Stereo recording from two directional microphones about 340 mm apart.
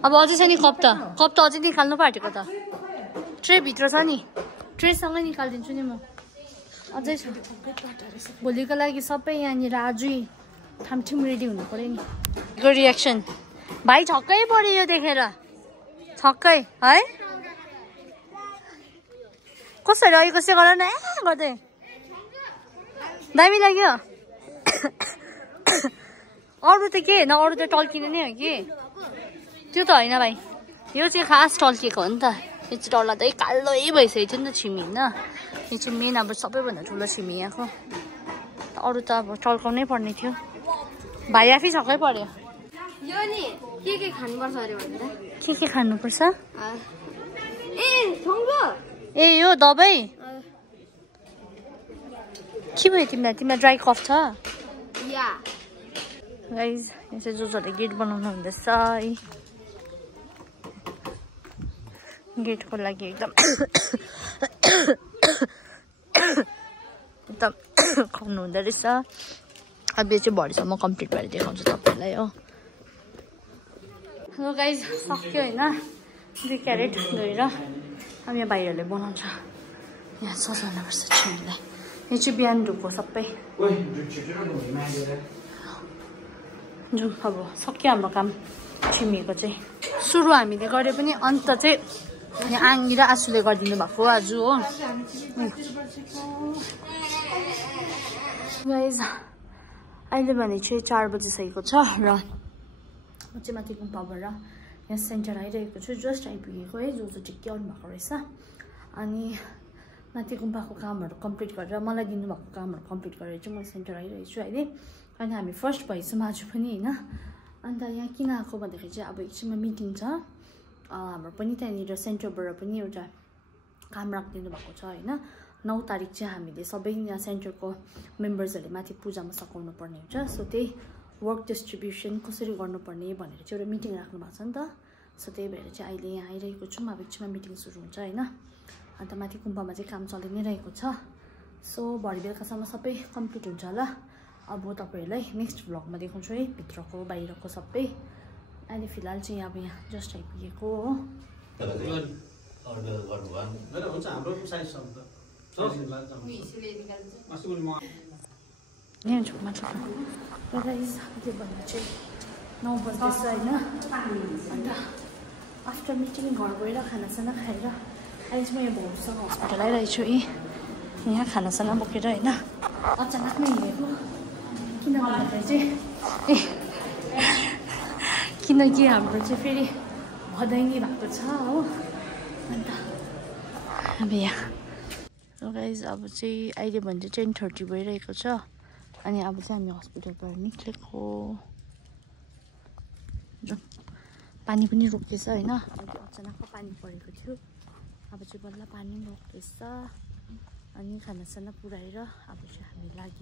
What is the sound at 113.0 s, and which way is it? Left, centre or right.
A woman's voice, centre.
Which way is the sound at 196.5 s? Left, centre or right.
Centre.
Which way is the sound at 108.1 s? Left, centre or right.
Centre.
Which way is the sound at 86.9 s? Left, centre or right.
Centre.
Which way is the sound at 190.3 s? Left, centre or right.
Centre.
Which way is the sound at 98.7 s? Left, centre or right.
Centre.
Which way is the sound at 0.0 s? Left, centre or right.
Centre.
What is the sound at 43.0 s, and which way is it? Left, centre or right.
A woman's voice, centre.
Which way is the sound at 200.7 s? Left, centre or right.
Centre.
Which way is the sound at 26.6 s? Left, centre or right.
Centre.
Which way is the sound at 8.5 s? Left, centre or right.
Centre.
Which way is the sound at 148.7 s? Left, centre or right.
Centre.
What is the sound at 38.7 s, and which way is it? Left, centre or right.
Speech, centre.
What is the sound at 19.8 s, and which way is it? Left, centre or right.
A woman's voice, centre.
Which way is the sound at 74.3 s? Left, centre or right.
Centre.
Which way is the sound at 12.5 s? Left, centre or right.
Centre.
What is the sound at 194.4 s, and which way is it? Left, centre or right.
Speech, centre.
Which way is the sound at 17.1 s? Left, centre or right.
Right.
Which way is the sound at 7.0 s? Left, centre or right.
Centre.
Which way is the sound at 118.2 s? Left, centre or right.
Centre.